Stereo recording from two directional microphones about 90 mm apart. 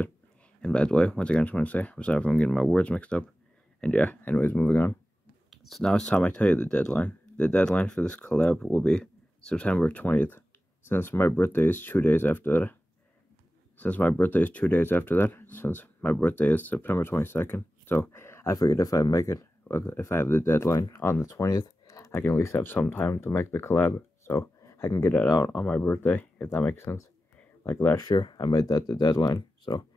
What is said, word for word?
And by the way, once again, I just want to say, I'm sorry if I'm getting my words mixed up. And yeah, anyways, moving on. So now it's time I tell you the deadline. The deadline for this collab will be September twentieth. Since my birthday is two days after that. Since my birthday is two days after that. Since my birthday is September twenty-second. So I figured if I make it, if I have the deadline on the twentieth, I can at least have some time to make the collab. So I can get it out on my birthday, if that makes sense. Like last year, I made that the deadline. So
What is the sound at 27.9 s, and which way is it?
Speech, 45° left (ahead or behind).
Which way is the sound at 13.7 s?
15° left (ahead or behind).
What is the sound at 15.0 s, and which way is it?
Speech, 20° left (ahead or behind).